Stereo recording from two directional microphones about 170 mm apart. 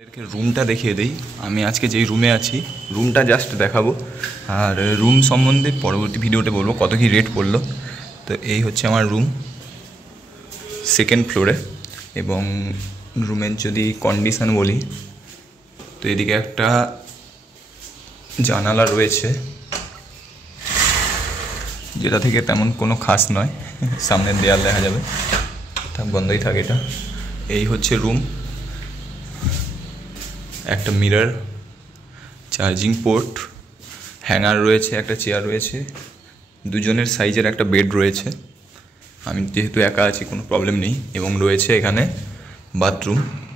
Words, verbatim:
रूमटा देखिए देई आमी आज के जे रूमे आछि रूमटा जस्ट देखाबो और रूम सम्बन्धे परवर्ती भिडियोते बोलबो कत कि रेट पड़लो। तो ये होच्छे आमार रूम सेकेंड फ्लोरे एवं रूमेर जदि कन्डिशन बोली तो एदिके एकटा जानाला रयेछे जेटा थेके तेमन कोनो खास नय, सामने देयाल देखा जाबे थाक बंदई थाक। एटा एई होच्छे रूम, एक मिरर, चार्जिंग पोर्ट, हैंगार रयेछे, एक चेयर रयेछे, दुजोनेर साइजेर एक बेड रयेछे। आमी जेहेतु एका आछि कोनो प्रब्लेम नेই। एवं रयेछे एखाने बाथरूम।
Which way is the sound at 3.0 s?
10° left (ahead or behind).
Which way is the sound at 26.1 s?
20° left (ahead or behind).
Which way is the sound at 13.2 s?
20° left (ahead or behind).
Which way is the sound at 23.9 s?
20° left (ahead or behind).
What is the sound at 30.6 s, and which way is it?
A man's voice, 5° right (ahead or behind).